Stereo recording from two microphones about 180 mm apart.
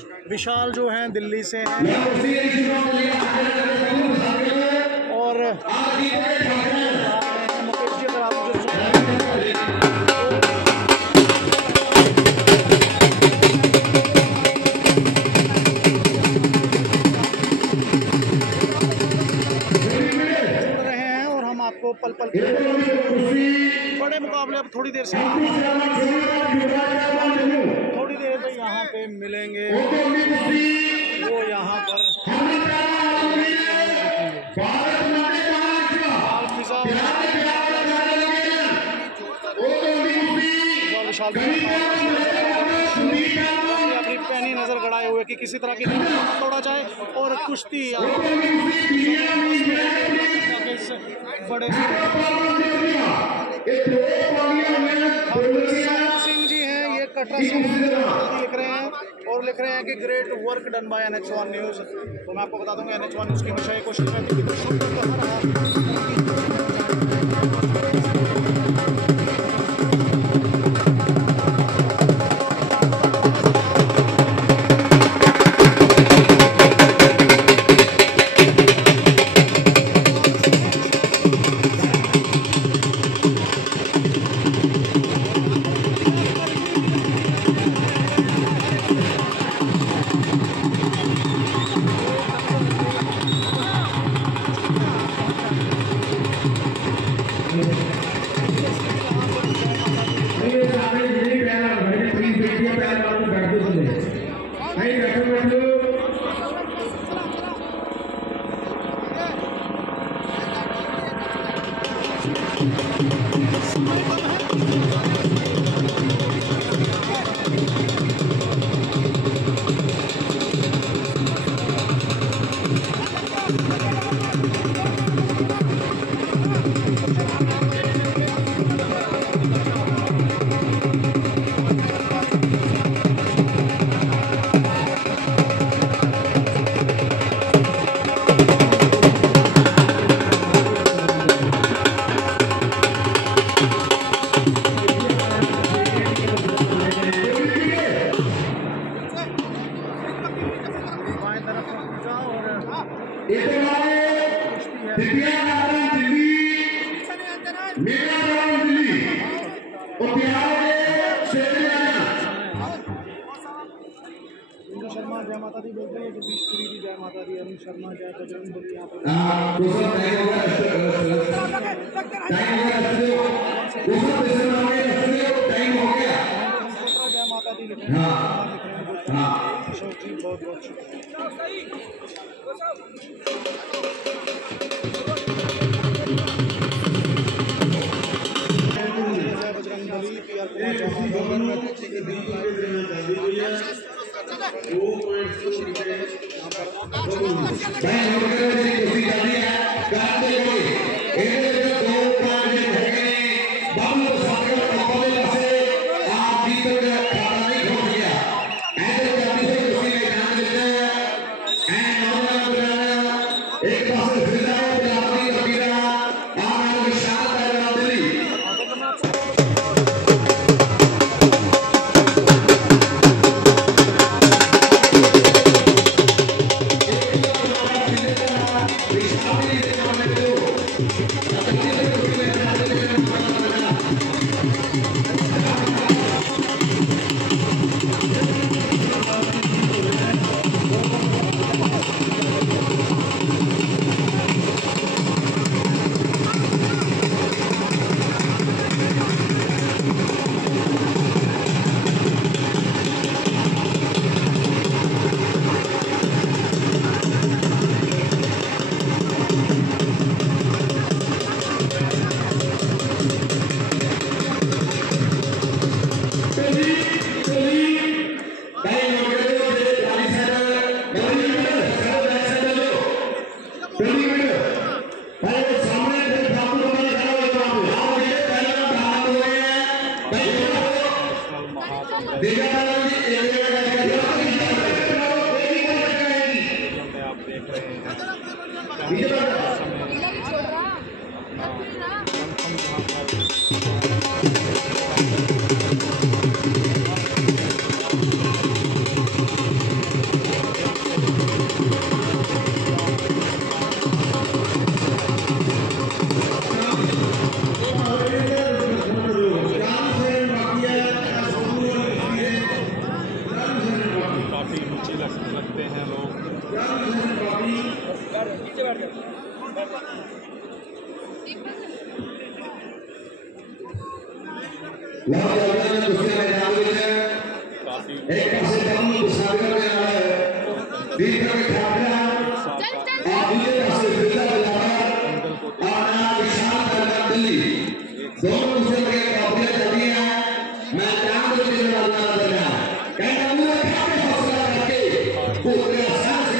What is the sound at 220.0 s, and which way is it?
Music, 25° right (ahead or behind).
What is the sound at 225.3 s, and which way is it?
Music, 30° left (ahead or behind).